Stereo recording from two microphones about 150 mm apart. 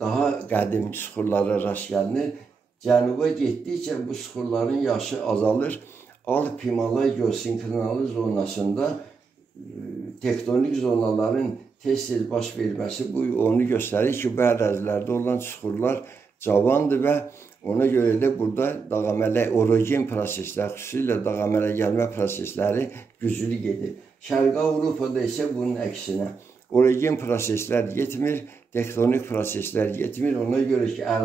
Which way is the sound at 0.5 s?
15° left (ahead or behind).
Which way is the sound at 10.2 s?
5° left (ahead or behind).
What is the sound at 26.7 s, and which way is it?
A man's voice, 15° left (ahead or behind).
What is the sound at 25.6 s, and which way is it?
Speech, 5° left (ahead or behind).